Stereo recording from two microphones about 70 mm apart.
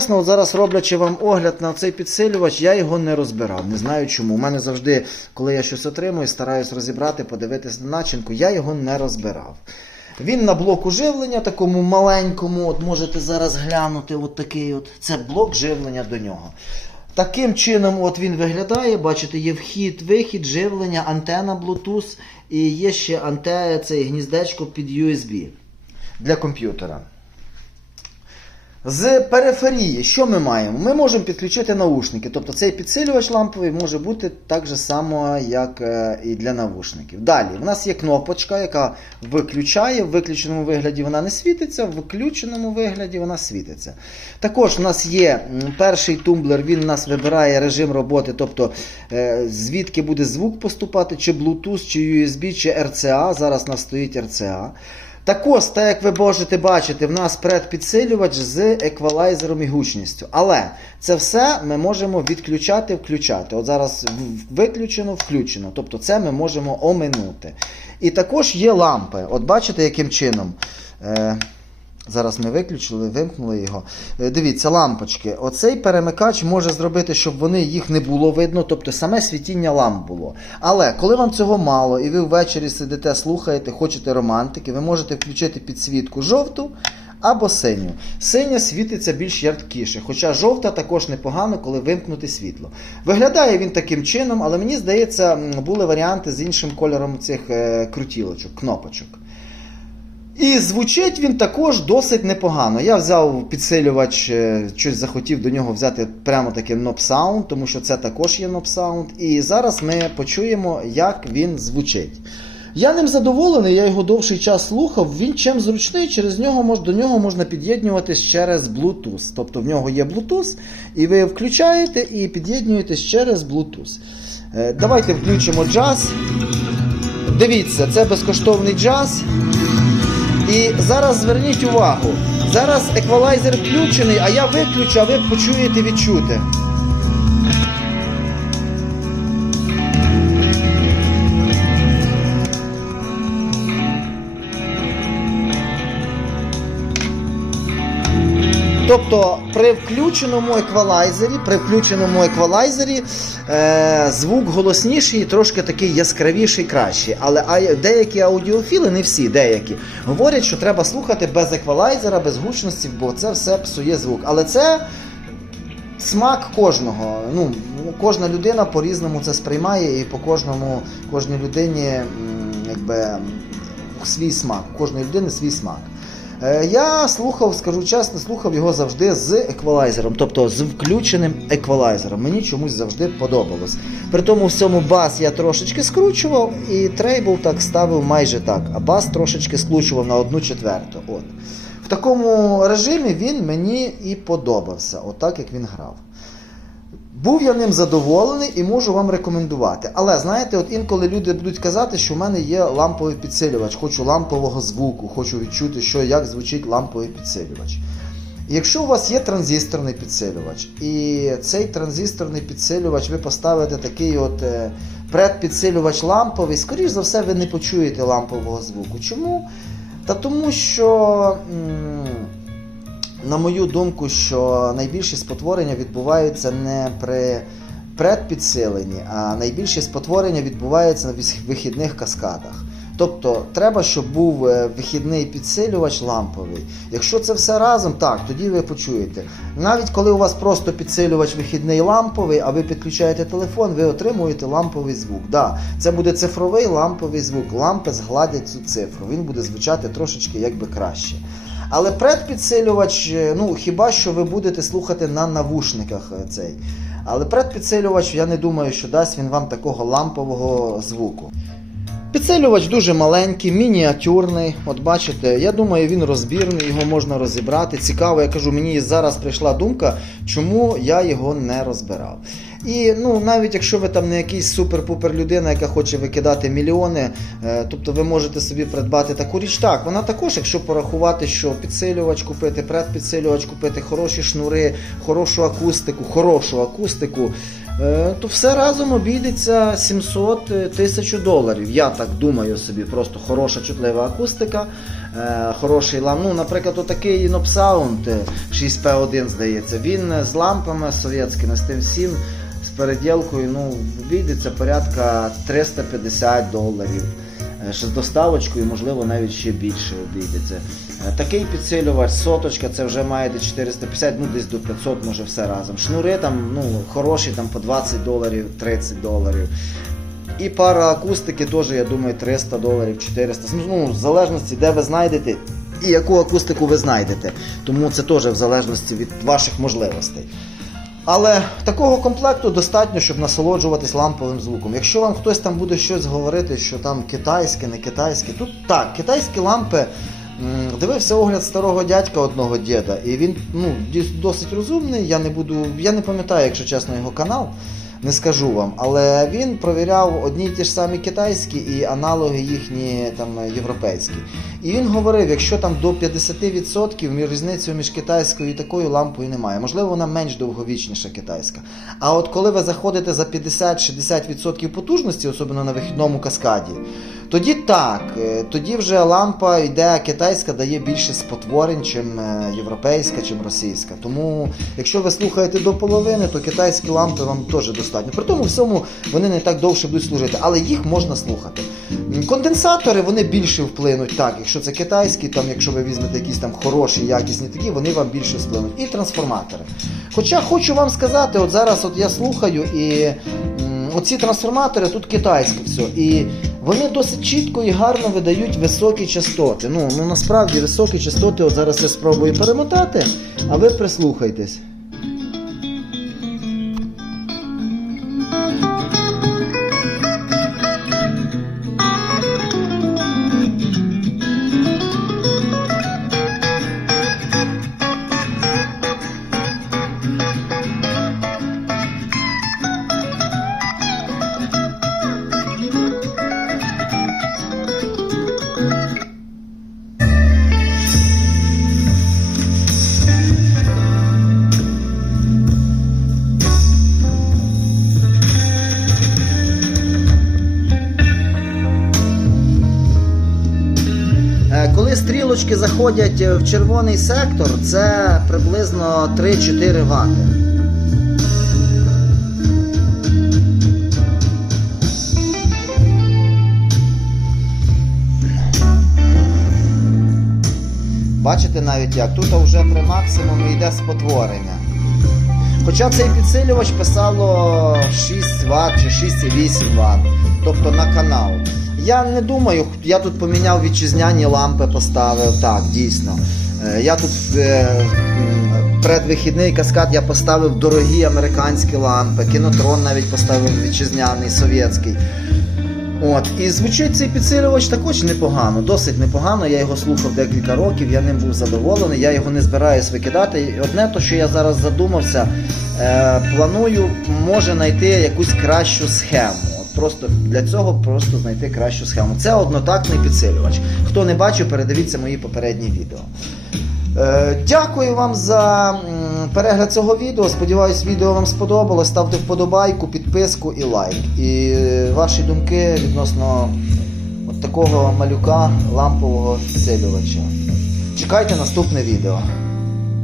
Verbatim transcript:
От зараз, роблячи вам огляд на цей підсилювач, я його не розбирав, не знаю чому. У мене завжди, коли я щось отримую, стараюсь розібрати, подивитися на начинку, я його не розбирав. Він на блоку живлення, такому маленькому, от можете зараз глянути, от такий от, це блок живлення до нього. Таким чином от він виглядає, бачите, є вхід, вихід, живлення, антена Bluetooth і є ще антенна, це гніздечко під ю ес бі для комп'ютера. З периферії, що ми маємо? Ми можемо підключити наушники, тобто цей підсилювач ламповий може бути так же само, як і для навушників. Далі, у нас є кнопочка, яка виключає, в виключеному вигляді вона не світиться, в включеному вигляді вона світиться. Також у нас є перший тумблер, він у нас вибирає режим роботи, тобто звідки буде звук поступати, чи Bluetooth, чи ю ес бі, чи ар сі ей, зараз у нас стоїть ар сі ей. Також, так як ви можете бачити, в нас предпідсилювач з еквалайзером і гучністю. Але це все ми можемо відключати, включати. От зараз виключено, включено. Тобто це ми можемо оминути. І також є лампи. От бачите, яким чином? Е, зараз ми виключили, вимкнули його. Е, дивіться, лампочки. Оцей перемикач може зробити, щоб вони, їх не було видно, тобто саме світіння ламп було. Але коли вам цього мало, і ви ввечері сидите, слухаєте, хочете романтики, ви можете включити підсвітку жовту або синю. Синя світиться більш яркіше, хоча жовта також непогано, коли вимкнути світло. Виглядає він таким чином, але мені здається, були варіанти з іншим кольором цих е, крутілочок, кнопочок. І звучить він також досить непогано. Я взяв підсилювач, щось захотів до нього взяти прямо таке Knob Sound, тому що це також є Knob Sound. І зараз ми почуємо, як він звучить. Я ним задоволений, я його довший час слухав, він чим зручний, через нього, до нього можна під'єднуватись через Bluetooth. Тобто в нього є Bluetooth, і ви включаєте і під'єднуєтесь через Bluetooth. Давайте включимо джаз. Дивіться, це безкоштовний джаз. І зараз зверніть увагу, зараз еквалайзер включений, а я виключу, а ви почуєте, відчути. Тобто при включеному еквалайзері, при включеному еквалайзері е, звук голосніший, трошки такий яскравіший, кращий. Але а, деякі аудіофіли, не всі, деякі, говорять, що треба слухати без еквалайзера, без гучності, бо це все псує звук. Але це смак кожного. Ну, кожна людина по-різному це сприймає, і по кожному, кожній людині якби, свій смак. У кожної людини свій смак. Я слухав, скажу чесно, слухав його завжди з еквалайзером, тобто з включеним еквалайзером. Мені чомусь завжди подобалось. При тому всьому бас я трошечки скручував і трейбл так ставив майже так, а бас трошечки скручував на одну четверту. От. В такому режимі він мені і подобався, отак як він грав. Був я ним задоволений і можу вам рекомендувати. Але, знаєте, от інколи люди будуть казати, що в мене є ламповий підсилювач, хочу лампового звуку, хочу відчути, що, як звучить ламповий підсилювач. Якщо у вас є транзисторний підсилювач, і цей транзисторний підсилювач ви поставите такий от предпідсилювач ламповий, скоріш за все ви не почуєте лампового звуку. Чому? Та тому що... М на мою думку, що найбільші спотворення відбуваються не при предпідсиленні, а найбільші спотворення відбуваються на вихідних каскадах. Тобто, треба, щоб був вихідний підсилювач ламповий. Якщо це все разом, так, тоді ви почуєте. Навіть коли у вас просто підсилювач вихідний ламповий, а ви підключаєте телефон, ви отримуєте ламповий звук. Да, це буде цифровий ламповий звук. Лампи згладять цю цифру, він буде звучати трошечки якби краще. Але предпідсилювач, ну, хіба що ви будете слухати на навушниках цей. Але предпідсилювач, я не думаю, що дасть він вам такого лампового звуку. Підсилювач дуже маленький, мініатюрний. От бачите, я думаю, він розбірний, його можна розібрати. Цікаво, я кажу, мені зараз прийшла думка, чому я його не розбирав. І ну, навіть якщо ви там не якийсь супер-пупер людина, яка хоче викидати мільйони, е, тобто ви можете собі придбати таку річ. Так, вона також, якщо порахувати, що підсилювач купити, предпідсилювач купити, хороші шнури, хорошу акустику, хорошу акустику, е, то все разом обійдеться сімсот тисяч доларів. Я так думаю собі, просто хороша чутлива акустика, е, хороший ламп. Ну, наприклад, отакий Inopsound шість пі один, здається, він з лампами совєтськими, з тим всім, з переділкою, ну, обійдеться порядка триста п'ятдесят доларів. Ще з доставочкою, можливо, навіть ще більше обійдеться. Такий підсилювач, соточка, це вже маєте чотириста п'ятдесят, ну десь до п'ятсот, може все разом. Шнури там, ну, хороші, там по двадцять доларів, тридцять доларів. І пара акустики теж, я думаю, триста доларів, чотириста. Ну, в залежності, де ви знайдете і яку акустику ви знайдете. Тому це теж в залежності від ваших можливостей. Але такого комплекту достатньо, щоб насолоджуватись ламповим звуком. Якщо вам хтось там буде щось говорити, що там китайське, не китайське, тут так, китайські лампи, дивився огляд старого дядька одного діда, і він, ну, досить розумний, я не буду, я не пам'ятаю, якщо чесно, його канал, не скажу вам, але він провіряв одні й ті ж самі китайські і аналоги їхні там європейські. І він говорив, якщо там до п'ятдесят відсотків різницю між китайською і такою лампою немає. Можливо, вона менш довговічніша китайська. А от коли ви заходите за п'ятдесят-шістдесят відсотків потужності, особливо на вихідному каскаді, тоді так, тоді вже лампа йде, китайська дає більше спотворень, чим європейська, чим російська. Тому, якщо ви слухаєте до половини, то китайські лампи вам теж достатньо. При тому всьому вони не так довше будуть служити, але їх можна слухати. Конденсатори, вони більше вплинуть, так, якщо це китайські, там, якщо ви візьмете якісь там хороші, якісні такі, вони вам більше вплинуть. І трансформатори. Хоча хочу вам сказати, от зараз от я слухаю, і м, оці трансформатори, тут китайське все, і вони досить чітко і гарно видають високі частоти. Ну, ну насправді високі частоти, от зараз я спробую перемотати, а ви прислухайтесь. Коли стрілочки заходять в червоний сектор, це приблизно три-чотири вати. Бачите навіть як? Тут вже при максимумі йде спотворення. Хоча цей підсилювач писало шість ват чи шість і вісім ват, тобто на канал. Я не думаю, я тут поміняв вітчизняні лампи, поставив, так, дійсно. Я тут предвихідний каскад я поставив дорогі американські лампи, Кінотрон навіть поставив вітчизняний, совєтський. От, і звучить цей підсилювач також непогано, досить непогано, я його слухав декілька років, я ним був задоволений, я його не збираюсь викидати. Одне то, що я зараз задумався, е, планую, може, знайти якусь кращу схему. Просто для цього просто знайти кращу схему. Це однотактний підсилювач. Хто не бачив, передивіться мої попередні відео. Е, дякую вам за м, перегляд цього відео. Сподіваюсь, відео вам сподобалось. Ставте вподобайку, підписку і лайк. І ваші думки відносно от такого малюка лампового підсилювача. Чекайте наступне відео.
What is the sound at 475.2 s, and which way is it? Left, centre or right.
Speech, left.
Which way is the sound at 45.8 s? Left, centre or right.
Left.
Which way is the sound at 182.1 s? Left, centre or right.
Left.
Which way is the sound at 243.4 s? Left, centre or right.
Centre.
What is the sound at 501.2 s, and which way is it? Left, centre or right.
Speech, centre.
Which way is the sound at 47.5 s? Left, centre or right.
Left.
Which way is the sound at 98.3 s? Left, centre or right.
Left.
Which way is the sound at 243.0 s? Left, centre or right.
Centre.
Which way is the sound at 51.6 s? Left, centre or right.
Left.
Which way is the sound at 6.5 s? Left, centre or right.
Left.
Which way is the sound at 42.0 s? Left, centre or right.
Left.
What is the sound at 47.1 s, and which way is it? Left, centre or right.
Speech, left.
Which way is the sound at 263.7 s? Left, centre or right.
Centre.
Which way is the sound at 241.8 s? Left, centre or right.
Centre.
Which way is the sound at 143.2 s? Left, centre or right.
Right.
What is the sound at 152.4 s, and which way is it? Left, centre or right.
Speech, centre.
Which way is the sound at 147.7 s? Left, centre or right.
Right.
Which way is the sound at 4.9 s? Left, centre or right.
Left.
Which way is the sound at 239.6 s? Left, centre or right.
Left.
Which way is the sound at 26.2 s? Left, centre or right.
Centre.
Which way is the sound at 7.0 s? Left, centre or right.
Left.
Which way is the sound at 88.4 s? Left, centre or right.
Left.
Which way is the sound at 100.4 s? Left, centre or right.
Left.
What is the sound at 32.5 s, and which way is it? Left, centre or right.
A man's voice, left.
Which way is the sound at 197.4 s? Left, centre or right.
Left.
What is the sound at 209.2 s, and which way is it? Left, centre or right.
Speech, centre.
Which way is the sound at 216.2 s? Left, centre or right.
Left.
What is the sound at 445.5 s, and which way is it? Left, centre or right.
Speech, centre.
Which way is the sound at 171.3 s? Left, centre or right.
Left.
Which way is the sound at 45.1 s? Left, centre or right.
Left.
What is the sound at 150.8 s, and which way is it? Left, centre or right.
Speech, right.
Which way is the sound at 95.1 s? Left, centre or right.
Left.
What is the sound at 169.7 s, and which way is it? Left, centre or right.
Speech, left.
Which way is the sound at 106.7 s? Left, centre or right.
Left.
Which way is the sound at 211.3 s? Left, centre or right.
Centre.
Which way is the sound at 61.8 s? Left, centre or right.
Left.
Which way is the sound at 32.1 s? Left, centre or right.
Left.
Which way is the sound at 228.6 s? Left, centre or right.
Centre.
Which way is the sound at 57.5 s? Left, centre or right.
Left.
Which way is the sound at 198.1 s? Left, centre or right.
Centre.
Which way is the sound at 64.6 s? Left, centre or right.
Left.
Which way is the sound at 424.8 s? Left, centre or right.
Right.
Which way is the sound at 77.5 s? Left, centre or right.
Left.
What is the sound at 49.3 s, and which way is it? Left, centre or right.
Speech, left.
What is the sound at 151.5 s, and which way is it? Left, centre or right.
Speech, right.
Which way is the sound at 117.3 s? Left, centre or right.
Right.